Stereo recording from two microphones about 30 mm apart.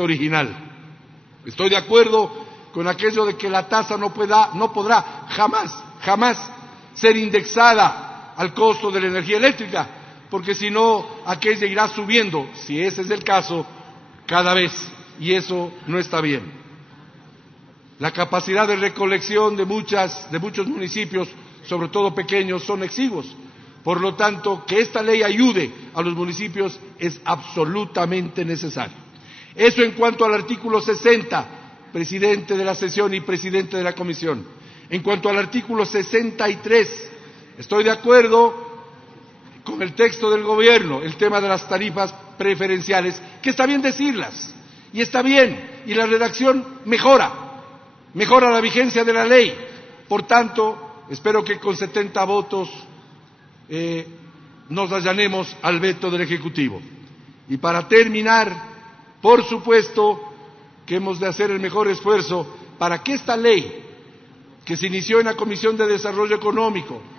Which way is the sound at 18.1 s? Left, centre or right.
Centre.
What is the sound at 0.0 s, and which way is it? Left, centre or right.
A man's voice, centre.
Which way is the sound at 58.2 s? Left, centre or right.
Left.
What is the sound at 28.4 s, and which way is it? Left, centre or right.
A man's voice, left.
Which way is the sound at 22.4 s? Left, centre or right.
Left.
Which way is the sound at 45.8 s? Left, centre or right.
Left.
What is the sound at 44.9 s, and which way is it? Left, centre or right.
A man's voice, centre.